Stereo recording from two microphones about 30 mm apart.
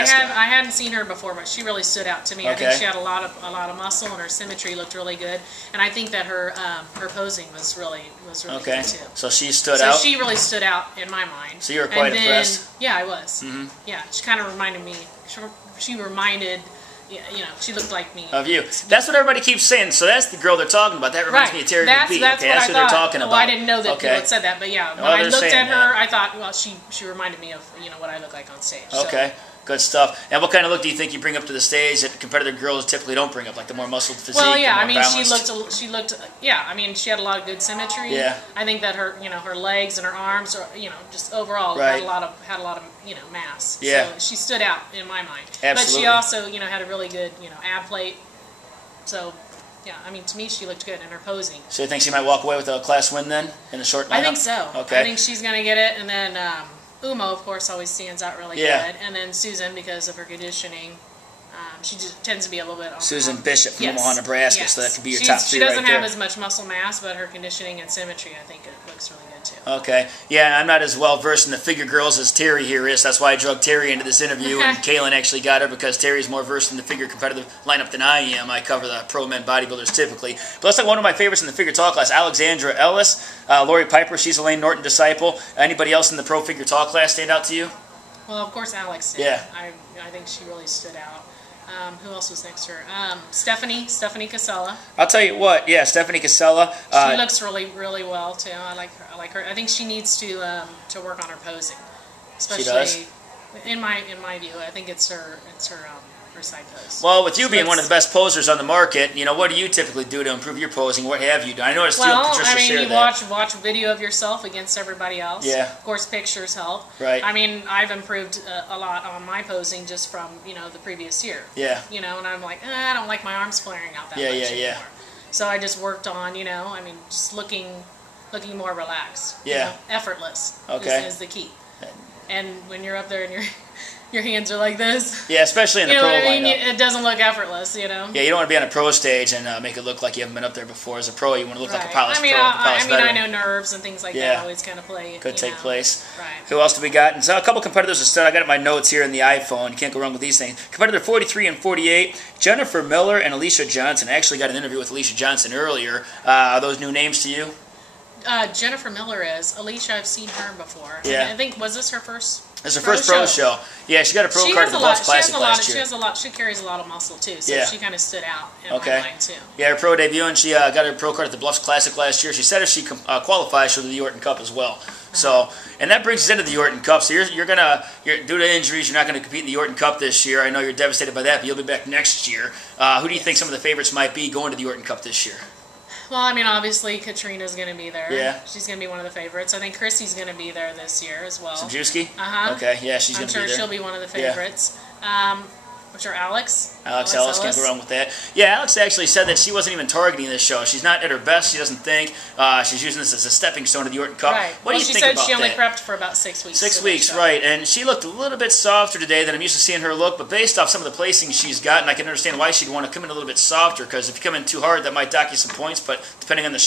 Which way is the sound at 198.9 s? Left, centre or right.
Centre.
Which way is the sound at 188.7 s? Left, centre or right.
Left.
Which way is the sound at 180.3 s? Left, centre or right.
Centre.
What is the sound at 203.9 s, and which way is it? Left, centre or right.
Speech, centre.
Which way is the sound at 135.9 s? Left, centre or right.
Centre.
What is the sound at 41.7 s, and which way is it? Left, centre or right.
A woman's voice, centre.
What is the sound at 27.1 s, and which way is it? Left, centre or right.
A woman's voice, left.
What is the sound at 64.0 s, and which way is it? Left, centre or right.
A man's voice, centre.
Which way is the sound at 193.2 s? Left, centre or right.
Centre.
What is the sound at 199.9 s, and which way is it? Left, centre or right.
Speech, centre.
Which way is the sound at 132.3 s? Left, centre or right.
Left.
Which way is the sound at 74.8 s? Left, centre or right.
Centre.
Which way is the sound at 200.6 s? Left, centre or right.
Centre.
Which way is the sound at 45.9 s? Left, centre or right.
Centre.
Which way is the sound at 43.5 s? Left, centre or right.
Centre.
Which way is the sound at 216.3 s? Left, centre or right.
Centre.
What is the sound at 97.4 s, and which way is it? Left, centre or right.
Speech, left.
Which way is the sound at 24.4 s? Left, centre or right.
Left.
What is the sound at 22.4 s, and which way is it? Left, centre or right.
Speech, centre.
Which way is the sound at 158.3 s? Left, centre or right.
Centre.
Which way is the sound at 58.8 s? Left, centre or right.
Left.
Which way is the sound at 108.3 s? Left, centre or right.
Centre.